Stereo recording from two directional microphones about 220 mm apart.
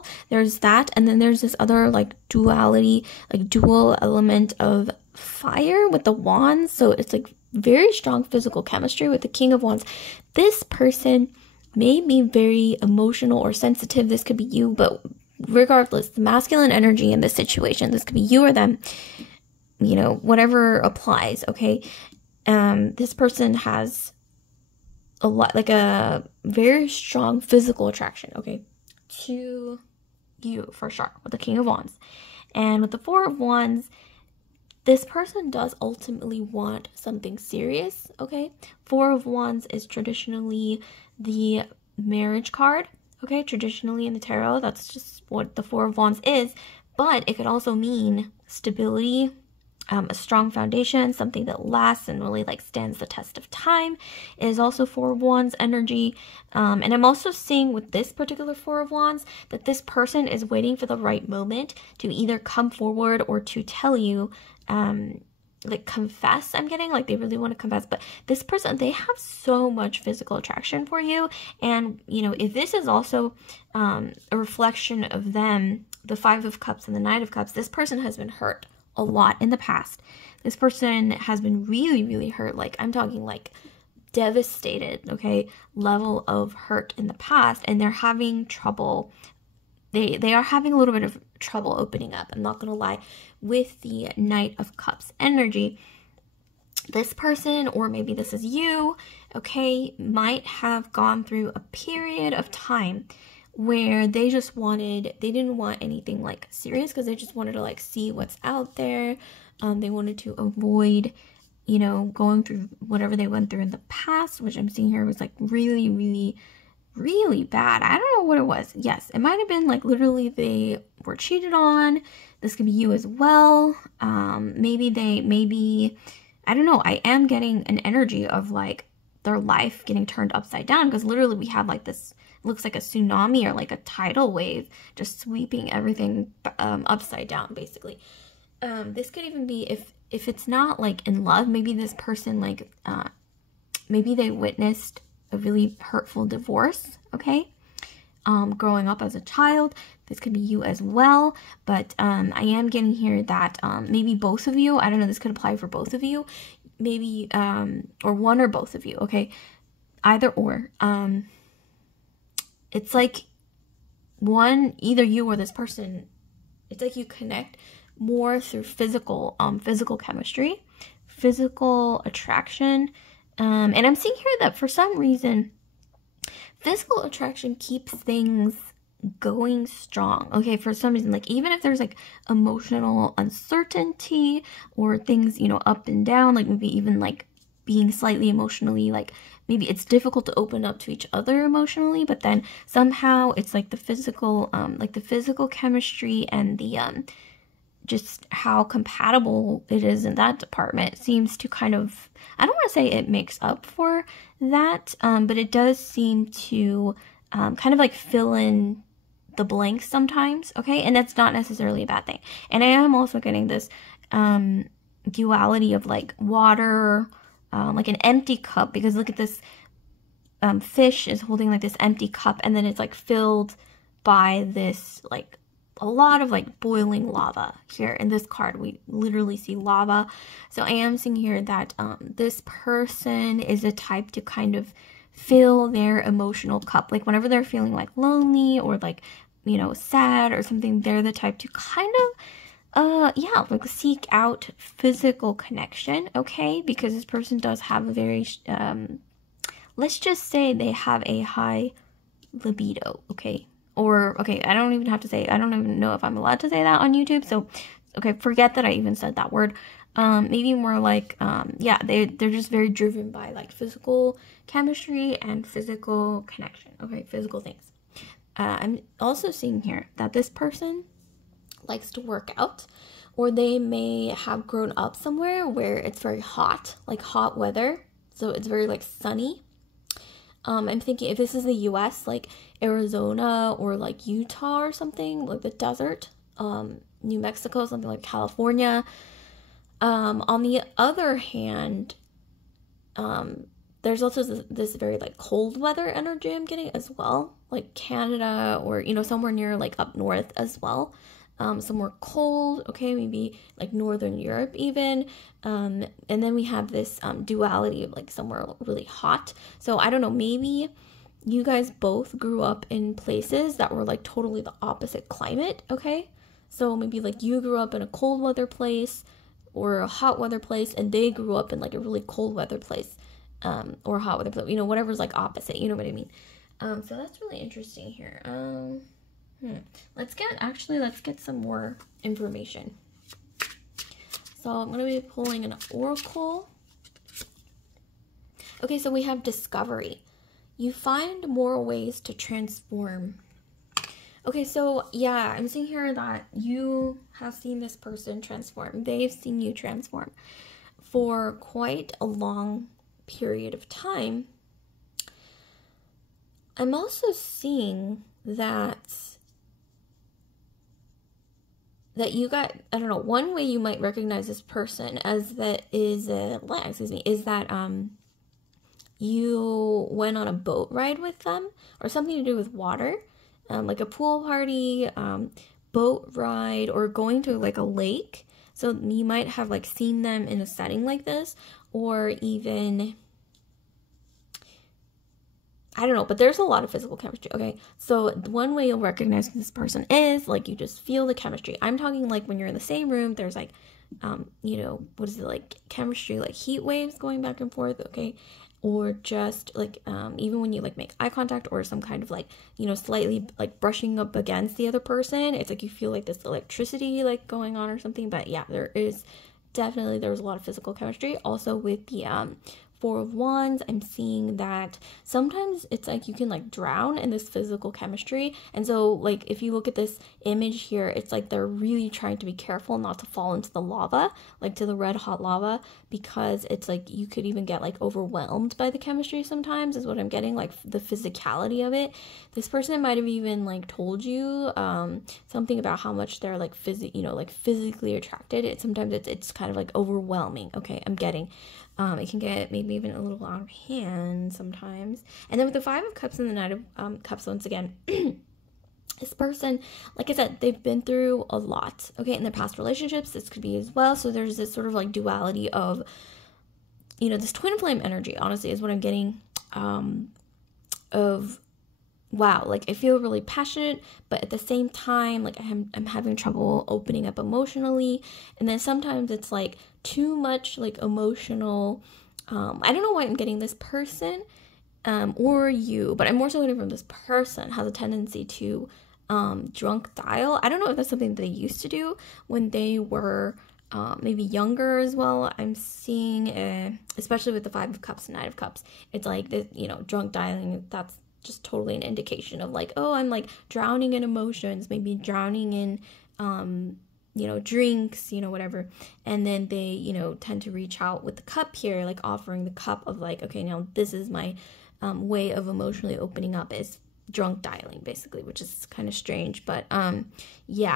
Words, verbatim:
There's that, and then there's this other like duality, like dual element of fire with the wands. So it's like very strong physical chemistry with the King of Wands. This person may be very emotional or sensitive. This could be you, but regardless, the masculine energy in this situation, this could be you or them, you know, whatever applies, okay? Um, this person has a lot, like a very strong physical attraction, okay, to you for sure, with the King of Wands. And with the Four of Wands, this person does ultimately want something serious, okay? Four of Wands is traditionally the marriage card, okay? Traditionally in the tarot, that's just what the Four of Wands is, but it could also mean stability, um, a strong foundation, something that lasts and really like stands the test of time. It is also Four of Wands energy, um, and I'm also seeing with this particular Four of Wands that this person is waiting for the right moment to either come forward or to tell you, um, like confess. I'm getting like they really want to confess, but this person, they have so much physical attraction for you. And you know, if this is also um a reflection of them, the Five of Cups and the Knight of Cups, this person has been hurt a lot in the past. This person has been really really hurt, like I'm talking like devastated, okay, level of hurt in the past, and they're having trouble. They, they are having a little bit of trouble opening up. I'm not going to lie. With the Knight of Cups energy, this person, or maybe this is you, okay, might have gone through a period of time where they just wanted, they didn't want anything like serious because they just wanted to like see what's out there. Um, they wanted to avoid, you know, going through whatever they went through in the past, which I'm seeing here was like really, really really bad. I don't know what it was. Yes, it might have been like literally they were cheated on. This could be you as well. Um, maybe they, maybe, I don't know. I am getting an energy of like their life getting turned upside down because literally we have like this, looks like a tsunami or like a tidal wave just sweeping everything um, upside down basically. Um, this could even be if, if it's not like in love, maybe this person like, uh, maybe they witnessed a really hurtful divorce, okay? Um, growing up as a child. This could be you as well, but um, I am getting here that um, maybe both of you, I don't know, this could apply for both of you, maybe, um, or one or both of you, okay? Either or. Um, it's like one, either you or this person, it's like you connect more through physical, um, physical chemistry, physical attraction. Um, and I'm seeing here that for some reason, physical attraction keeps things going strong. Okay, for some reason, like even if there's like emotional uncertainty or things, you know, up and down, like maybe even like being slightly emotionally, like maybe it's difficult to open up to each other emotionally, but then somehow it's like the physical, um, like the physical chemistry and the, um, just how compatible it is in that department seems to kind of, I don't want to say it makes up for that, um, but it does seem to um, kind of like fill in the blanks sometimes, okay? And that's not necessarily a bad thing. And I am also getting this um, duality of like water, um, like an empty cup, because look at this, um, fish is holding like this empty cup and then it's like filled by this like a lot of like boiling lava here. In this card, we literally see lava. So I am seeing here that um, this person is a type to kind of fill their emotional cup. Like whenever they're feeling like lonely or like, you know, sad or something, they're the type to kind of, uh, yeah, like seek out physical connection, okay? Because this person does have a very, um, let's just say they have a high libido, okay? Or, okay, I don't even have to say, I don't even know if I'm allowed to say that on YouTube. So, okay, forget that I even said that word. Um, maybe more like, um, yeah, they, they're just very driven by, like, physical chemistry and physical connection. Okay, physical things. Uh, I'm also seeing here that this person, likes to work out, or they may have grown up somewhere where it's very hot, like hot weather, so it's very like sunny. Um, I'm thinking if this is the U S, like Arizona or like Utah or something, like the desert, um, New Mexico, something like California. Um, on the other hand, um, there's also this, this very like cold weather energy I'm getting as well, like Canada or, you know, somewhere near like up north as well. Um, somewhere cold, okay, maybe like Northern Europe even, um, and then we have this um, duality of like somewhere really hot. So I don't know, maybe you guys both grew up in places that were like totally the opposite climate, okay? So maybe like you grew up in a cold weather place or a hot weather place, and they grew up in like a really cold weather place, um, or a hot weather place, you know, whatever's like opposite, you know what I mean? Um, so that's really interesting here. Um... Hmm. Let's get, actually, let's get some more information. So I'm going to be pulling an oracle. Okay, so we have discovery. You find more ways to transform. Okay, so yeah, I'm seeing here that you have seen this person transform. They've seen you transform for quite a long period of time. I'm also seeing that that you got, I don't know, one way you might recognize this person as that is, uh, excuse me, is that um, you went on a boat ride with them, or something to do with water, um, like a pool party, um, boat ride, or going to like a lake. So you might have like seen them in a setting like this, or even, I don't know, but there's a lot of physical chemistry, okay? So one way you'll recognize who this person is, like, you just feel the chemistry. I'm talking, like, when you're in the same room, there's, like, um, you know, what is it, like, chemistry, like, heat waves going back and forth, okay? Or just, like, um, even when you, like, make eye contact or some kind of, like, you know, slightly, like, brushing up against the other person, it's, like, you feel, like, this electricity, like, going on or something. But, yeah, there is definitely, there's a lot of physical chemistry. Also with the, um... Four of Wands, I'm seeing that sometimes it's like you can like drown in this physical chemistry. And so like if you look at this image here, it's like they're really trying to be careful not to fall into the lava, like to the red hot lava, because it's like you could even get like overwhelmed by the chemistry sometimes, is what I'm getting, like the physicality of it. This person might have even like told you um something about how much they're like phys you know like physically attracted. It sometimes it's it's kind of like overwhelming, okay? I'm getting Um, it can get maybe even a little out of hand sometimes. And then with the Five of Cups and the Knight of um, Cups, once again, this person, like I said, they've been through a lot, okay, in their past relationships. This could be as well. So there's this sort of like duality of, you know, this twin flame energy, honestly, is what I'm getting, um, of, wow, like I feel really passionate, but at the same time, like I'm, I'm having trouble opening up emotionally. And then sometimes it's like too much like emotional, um, I don't know why I'm getting this person, um, or you, but I'm more so getting from this person has a tendency to, um, drunk dial. I don't know if that's something that they used to do when they were, uh, maybe younger as well. I'm seeing, uh, especially with the Five of Cups and Knight of Cups, it's like this, you know, drunk dialing, that's just totally an indication of like, oh, I'm like drowning in emotions, maybe drowning in, um, you know, drinks, you know, whatever. And then they, you know, tend to reach out with the cup here, like offering the cup of like, okay, now this is my um, way of emotionally opening up, is drunk dialing basically, which is kind of strange. But um, yeah.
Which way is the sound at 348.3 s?
25° left (ahead or behind).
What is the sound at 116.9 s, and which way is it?
Speech, 40° left (ahead or behind).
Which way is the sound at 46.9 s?
30° left (ahead or behind).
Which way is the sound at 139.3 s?
35° left (ahead or behind).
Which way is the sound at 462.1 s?
30° left (ahead or behind).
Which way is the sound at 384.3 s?
25° left (ahead or behind).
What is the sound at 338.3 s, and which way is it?
Speech, 30° left (ahead or behind).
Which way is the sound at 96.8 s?
30° left (ahead or behind).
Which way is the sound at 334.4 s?
30° left (ahead or behind).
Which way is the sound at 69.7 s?
30° left (ahead or behind).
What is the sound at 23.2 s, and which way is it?
Speech, 30° left (ahead or behind).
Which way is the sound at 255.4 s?
35° left (ahead or behind).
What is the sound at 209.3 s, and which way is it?
Speech, 30° left (ahead or behind).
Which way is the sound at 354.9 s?
20° left (ahead or behind).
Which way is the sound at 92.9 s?
30° left (ahead or behind).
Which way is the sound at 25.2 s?
35° left (ahead or behind).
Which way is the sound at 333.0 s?
10° left (ahead or behind).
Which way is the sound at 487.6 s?
35° left (ahead or behind).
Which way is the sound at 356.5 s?
25° left (ahead or behind).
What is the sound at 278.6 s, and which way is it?
A woman's voice, 25° left (ahead or behind).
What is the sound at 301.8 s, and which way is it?
Speech, 35° left (ahead or behind).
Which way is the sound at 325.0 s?
25° left (ahead or behind).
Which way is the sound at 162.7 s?
30° left (ahead or behind).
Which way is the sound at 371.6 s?
25° left (ahead or behind).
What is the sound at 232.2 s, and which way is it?
A woman's voice, 35° left (ahead or behind).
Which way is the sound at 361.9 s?
20° left (ahead or behind).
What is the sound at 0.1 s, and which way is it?
Speech, 40° left (ahead or behind).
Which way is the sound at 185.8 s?
35° left (ahead or behind).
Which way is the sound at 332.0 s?
25° left (ahead or behind).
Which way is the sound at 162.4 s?
30° left (ahead or behind).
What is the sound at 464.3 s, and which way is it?
Speech, 25° left (ahead or behind).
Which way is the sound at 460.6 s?
30° left (ahead or behind).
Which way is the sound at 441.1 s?
30° left (ahead or behind).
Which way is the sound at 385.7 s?
25° left (ahead or behind).